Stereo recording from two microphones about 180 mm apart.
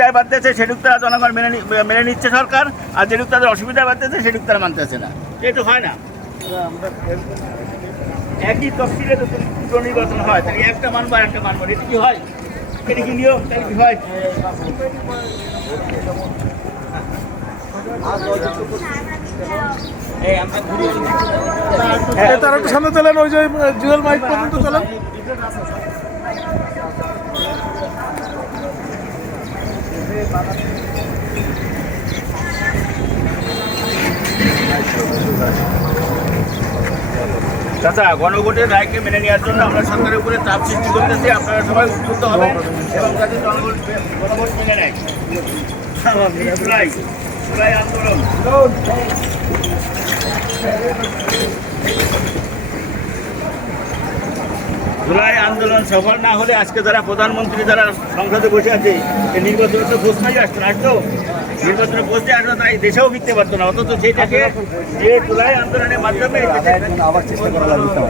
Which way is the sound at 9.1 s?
5° left (ahead or behind).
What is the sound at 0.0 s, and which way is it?
Speech, 20° left (ahead or behind).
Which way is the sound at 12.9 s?
50° left (ahead or behind).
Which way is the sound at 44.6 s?
35° left (ahead or behind).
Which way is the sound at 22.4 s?
25° left (ahead or behind).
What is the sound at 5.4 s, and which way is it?
Speech, 40° right (ahead or behind).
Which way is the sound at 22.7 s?
10° left (ahead or behind).